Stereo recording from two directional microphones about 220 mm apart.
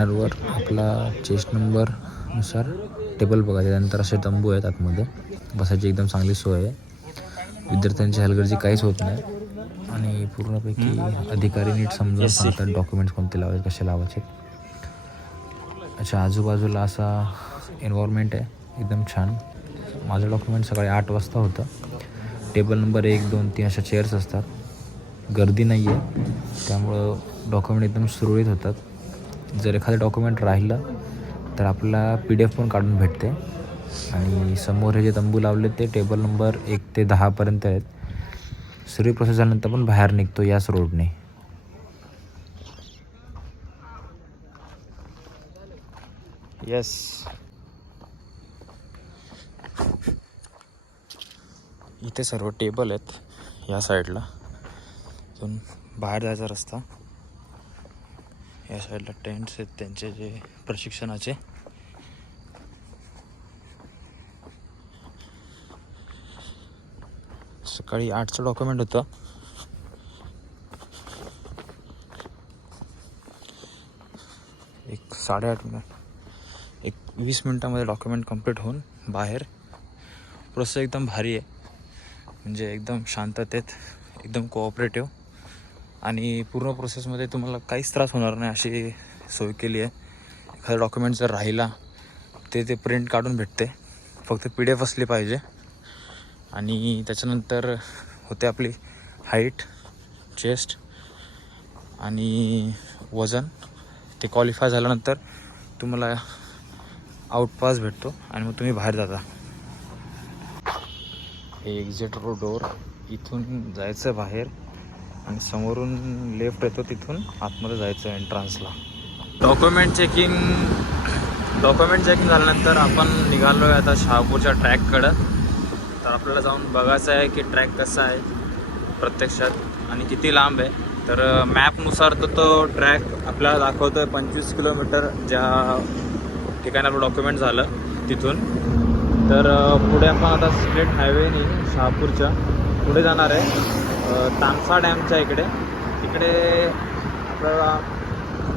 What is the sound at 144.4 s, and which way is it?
Speech, 10° left (ahead or behind).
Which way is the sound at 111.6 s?
20° right (ahead or behind).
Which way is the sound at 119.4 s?
10° left (ahead or behind).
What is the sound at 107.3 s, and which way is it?
Speech, 15° right (ahead or behind).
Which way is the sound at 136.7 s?
5° left (ahead or behind).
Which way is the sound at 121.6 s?
10° left (ahead or behind).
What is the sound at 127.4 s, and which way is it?
Speech, 10° left (ahead or behind).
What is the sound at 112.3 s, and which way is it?
Speech, 5° right (ahead or behind).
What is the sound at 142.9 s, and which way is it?
Speech, 10° left (ahead or behind).